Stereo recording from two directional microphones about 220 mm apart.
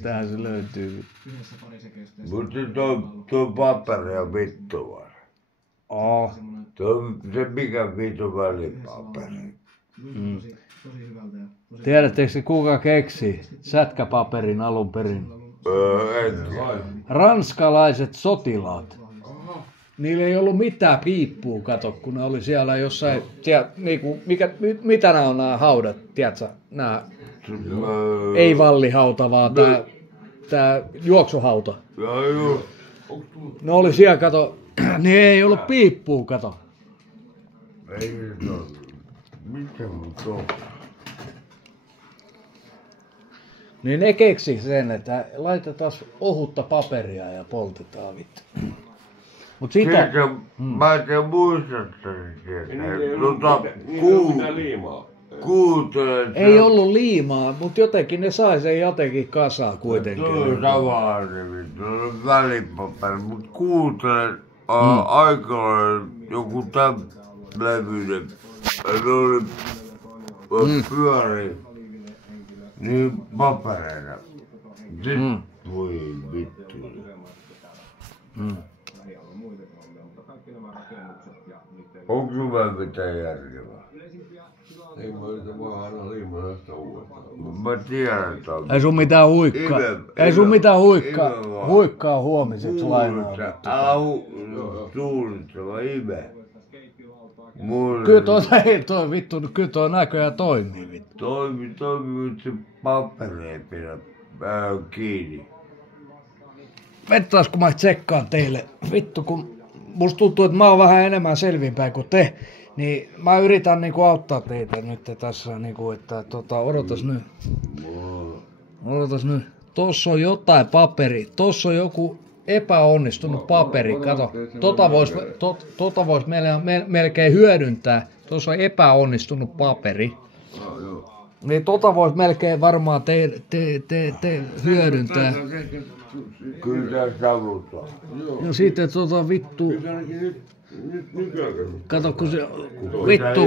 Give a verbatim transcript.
Tähän se löytyy. Mutta tuo, tuo paperi on vittu vaan. Oh. Tuo se mikä vittu välipaperi. Mm. Tiedättekö kuka keksi sätkäpaperin alun perin? Öö, en tiedä. Ranskalaiset sotilaat. Niillä ei ollut mitään piippua, kato, kun ne oli siellä jossain, tiedät, niinku, mikä, mitä nämä on nämä haudat, tiedätkö, nämä öö. ei vallihauta, vaan no. tämä, tämä juoksuhauta. Ja, joo. Ne oli siellä, kato, ne ei ollut piippua, kato. Ei nyt ole. Mitä mun tuo? Niin ne keksi sen, että laitetaan ohutta paperia ja poltetaan vittu. Mut sitä... Tiedätkö, hmm. mä en tiedä muistattaisin sieltä. Tota, kuut... Kuuteen... Ei ollut liimaa, mut jotenkin ne sai sen jotenkin kasaan kuitenkin. Tuo on tavallinen vittu, välipaperi, mut kuuteen hmm. aikaan joku tämän levyinen. Ne oli mm. pyöri niin papereina. Sitten mm. voi vittu. Mm. Onko sulla mitään järkevää? Ei mä yritän vaan aina liimaa näistä uudestaan. Mä tiedän, että on... Ei sun mitään huikkaa. Ei sun mitään huikkaa. Huikkaa huomiseksi lainaa. Älä suunnitse, vaan ime. Mulle... Kyllä toi, ei toi vittu, kyllä toi näköjään toimii vittu. Toimi, toimi, mutta se paperi ei pidä äh, kiinni. Vettaas kun mä tsekkaan teille, vittu kun musta tuntuu, että mä oon vähän enemmän selvinpäin kuin te, niin mä yritän niinku auttaa teitä nyt tässä niinku, että tota, odotas nyt. Odotas nyt. Tossa on jotain paperi, tossa on joku epäonnistunut paperi, kato, tota vois, tot, tota vois melkein hyödyntää, tuossa on epäonnistunut paperi, niin tota vois melkein varmaan te, te, te, te hyödyntää. Kyllä savuttaa. Ja sitten tota vittu, kato kun se, vittu,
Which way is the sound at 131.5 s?
5° left (ahead or behind).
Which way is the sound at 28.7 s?
50° left (ahead or behind).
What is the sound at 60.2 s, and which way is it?
Speech, 30° left (ahead or behind).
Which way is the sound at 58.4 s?
50° left (ahead or behind).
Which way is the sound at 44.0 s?
25° left (ahead or behind).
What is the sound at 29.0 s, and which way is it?
Speech, 35° left (ahead or behind).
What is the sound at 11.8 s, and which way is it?
Speech, 40° left (ahead or behind).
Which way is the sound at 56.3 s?
40° left (ahead or behind).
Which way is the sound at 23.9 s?
35° left (ahead or behind).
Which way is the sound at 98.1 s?
20° left (ahead or behind).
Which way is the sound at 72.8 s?
25° left (ahead or behind).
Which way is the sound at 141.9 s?
45° left (ahead or behind).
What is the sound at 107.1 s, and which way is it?
A man's voice, 40° left (ahead or behind).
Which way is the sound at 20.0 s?
35° left (ahead or behind).